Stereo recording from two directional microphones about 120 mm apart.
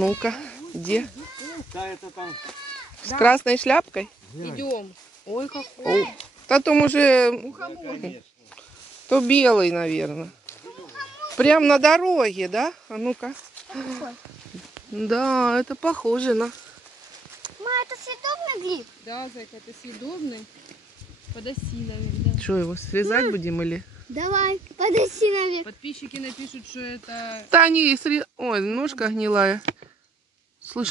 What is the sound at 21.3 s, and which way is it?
Speech, 45° left (ahead or behind).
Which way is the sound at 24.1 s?
75° right (ahead or behind).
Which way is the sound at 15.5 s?
5° left (ahead or behind).